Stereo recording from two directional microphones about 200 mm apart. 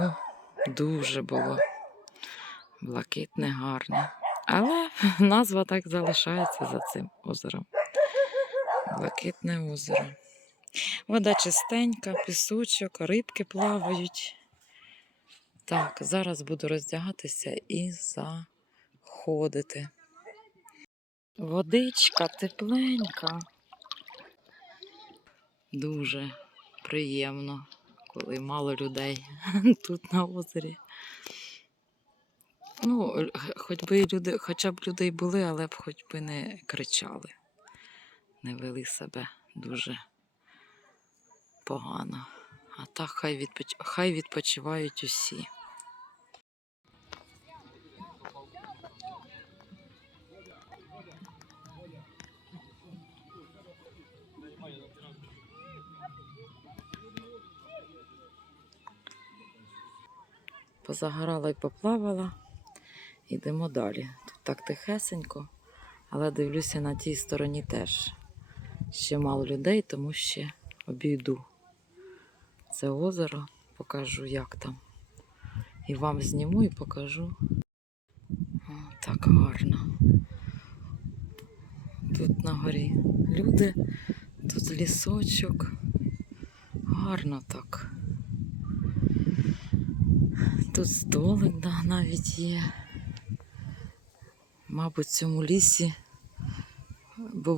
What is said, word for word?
Дуже було блакитне, гарне. Але назва так залишається за цим озером. Блакитне озеро. Вода чистенька, пісочок, рибки плавають. Так, зараз буду роздягатися і заходити. Водичка тепленька. Дуже приємно, коли мало людей тут на озері. Ну, хоч би люди, хоча б людей були, але б хоч би не кричали. Не вели себе дуже погано. А так хай, відпоч... хай відпочивають усі. Позагорала і поплавала. Йдемо далі. Тут так тихесенько, але дивлюся, на тій стороні теж ще мало людей, тому ще обійду це озеро, покажу, як там. І вам зніму і покажу. О, так гарно. Тут на горі люди, тут лісочок. Гарно так. Тут столик да, навіть є. Мабуть, в цьому лісі був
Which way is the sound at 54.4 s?
15° left (ahead or behind).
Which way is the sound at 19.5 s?
10° left (ahead or behind).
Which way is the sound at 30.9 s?
5° right (ahead or behind).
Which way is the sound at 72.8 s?
15° right (ahead or behind).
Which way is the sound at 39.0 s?
10° left (ahead or behind).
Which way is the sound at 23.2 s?
5° right (ahead or behind).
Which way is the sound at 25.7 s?
Centre (ahead or behind).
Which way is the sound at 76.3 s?
15° right (ahead or behind).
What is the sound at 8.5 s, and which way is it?
Dog, 20° right (ahead or behind).